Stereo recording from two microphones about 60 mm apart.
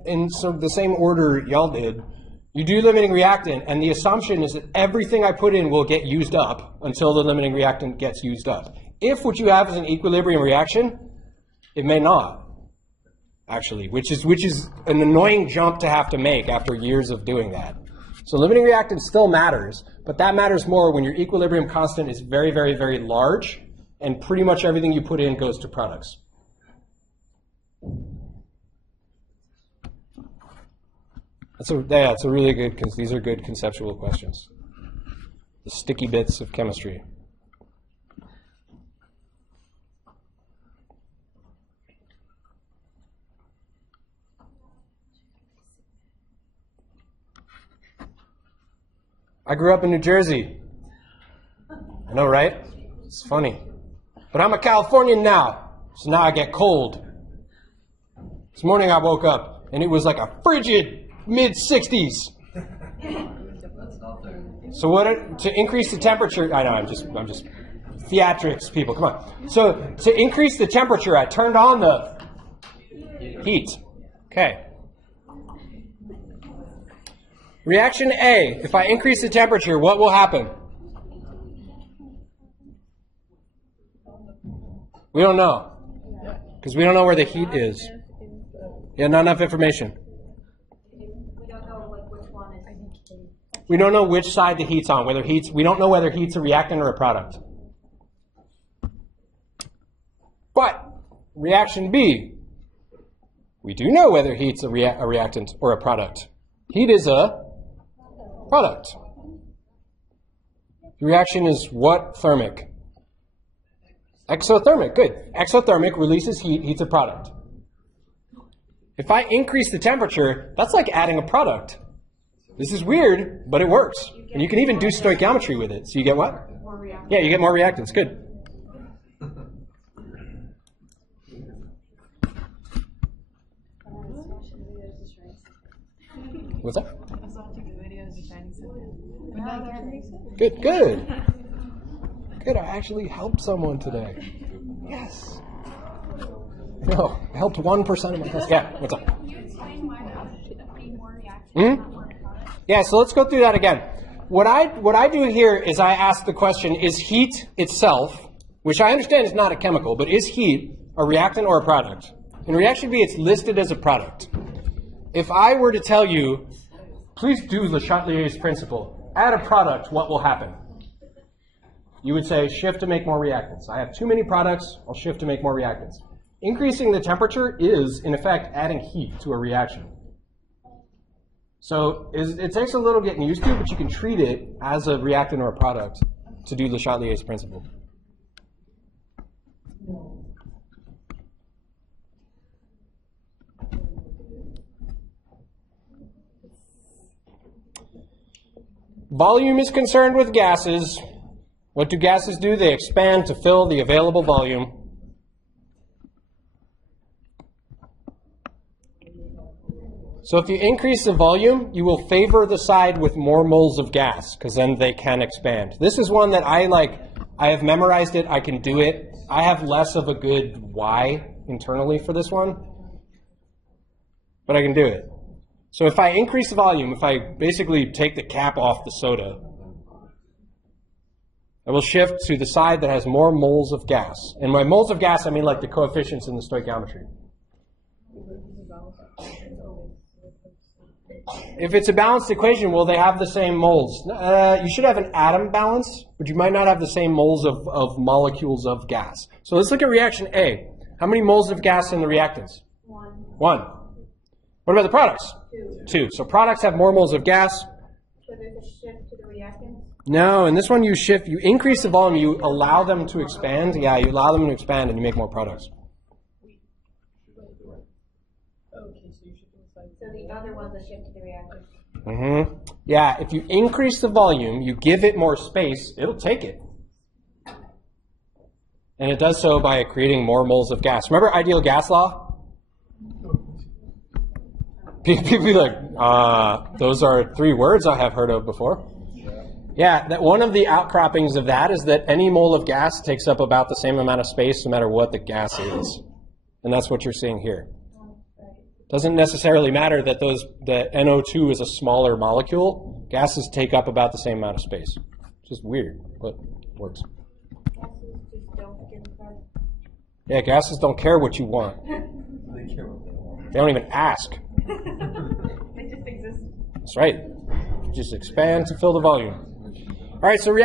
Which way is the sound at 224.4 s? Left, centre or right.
Right.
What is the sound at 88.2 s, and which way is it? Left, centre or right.
Guitar, centre.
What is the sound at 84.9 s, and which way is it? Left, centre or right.
A man's voice, right.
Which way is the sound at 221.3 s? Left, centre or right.
Right.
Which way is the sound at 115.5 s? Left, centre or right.
Right.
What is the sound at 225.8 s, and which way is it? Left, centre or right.
Speech, right.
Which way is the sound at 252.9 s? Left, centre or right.
Centre.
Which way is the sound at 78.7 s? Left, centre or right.
Right.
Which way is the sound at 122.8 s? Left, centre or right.
Right.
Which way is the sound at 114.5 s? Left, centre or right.
Right.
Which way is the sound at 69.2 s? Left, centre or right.
Right.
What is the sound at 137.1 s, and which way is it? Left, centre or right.
Music, left.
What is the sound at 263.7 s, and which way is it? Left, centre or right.
A man's voice, right.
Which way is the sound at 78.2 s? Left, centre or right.
Right.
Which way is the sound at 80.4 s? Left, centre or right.
Left.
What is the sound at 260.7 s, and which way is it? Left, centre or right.
Speech, right.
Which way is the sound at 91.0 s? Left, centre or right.
Centre.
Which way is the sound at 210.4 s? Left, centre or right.
Right.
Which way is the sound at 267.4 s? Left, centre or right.
Right.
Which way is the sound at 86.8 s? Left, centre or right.
Right.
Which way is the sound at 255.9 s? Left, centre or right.
Right.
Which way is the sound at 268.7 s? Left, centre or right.
Centre.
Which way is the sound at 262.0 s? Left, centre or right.
Right.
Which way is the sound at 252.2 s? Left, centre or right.
Centre.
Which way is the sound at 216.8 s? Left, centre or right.
Right.